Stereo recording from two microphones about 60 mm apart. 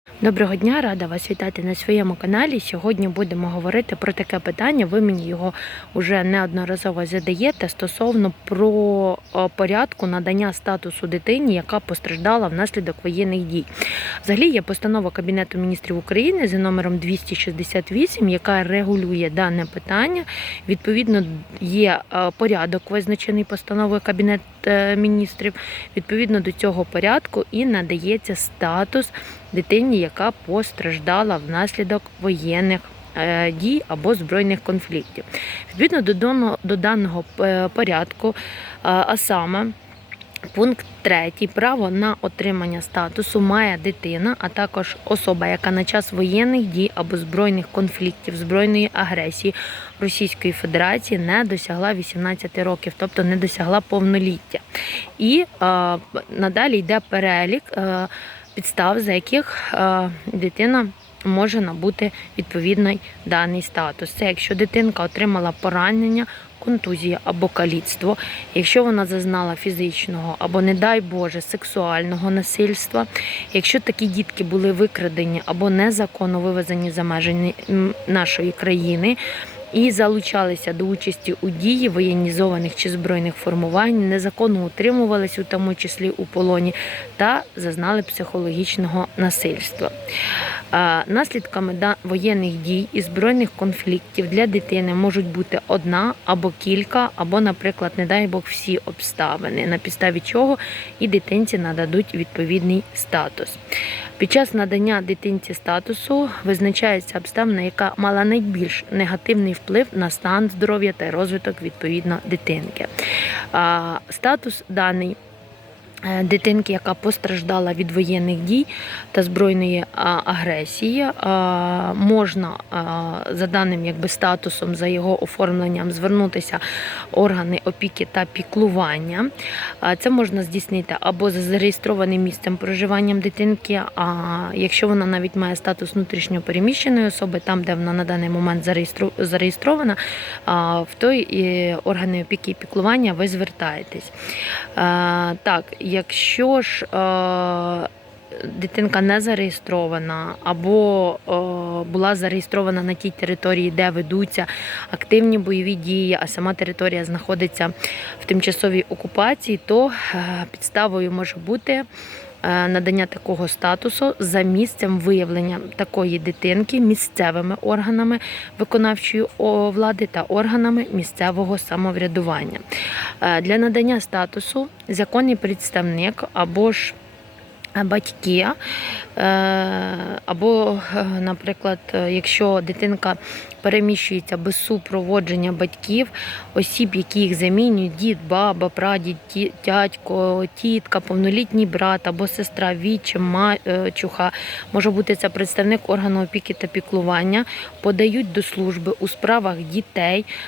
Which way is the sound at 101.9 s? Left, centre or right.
Centre.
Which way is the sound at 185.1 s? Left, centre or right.
Centre.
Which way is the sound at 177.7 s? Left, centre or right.
Right.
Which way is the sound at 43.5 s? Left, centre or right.
Right.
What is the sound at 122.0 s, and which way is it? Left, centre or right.
Speech, right.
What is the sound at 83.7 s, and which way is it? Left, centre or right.
Speech, centre.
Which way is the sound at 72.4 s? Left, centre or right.
Right.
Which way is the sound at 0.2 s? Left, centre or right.
Right.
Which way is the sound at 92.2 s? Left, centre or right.
Right.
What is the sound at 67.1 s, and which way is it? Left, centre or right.
Speech, centre.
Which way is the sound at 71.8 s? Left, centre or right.
Centre.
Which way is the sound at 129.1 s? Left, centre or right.
Right.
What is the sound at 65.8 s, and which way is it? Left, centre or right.
Speech, right.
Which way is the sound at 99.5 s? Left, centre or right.
Centre.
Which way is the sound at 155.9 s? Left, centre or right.
Right.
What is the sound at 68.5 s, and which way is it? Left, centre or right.
Speech, right.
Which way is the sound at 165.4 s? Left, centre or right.
Right.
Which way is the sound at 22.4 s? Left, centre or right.
Right.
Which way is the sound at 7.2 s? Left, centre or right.
Centre.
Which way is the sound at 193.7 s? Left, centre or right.
Centre.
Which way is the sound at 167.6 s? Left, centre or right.
Right.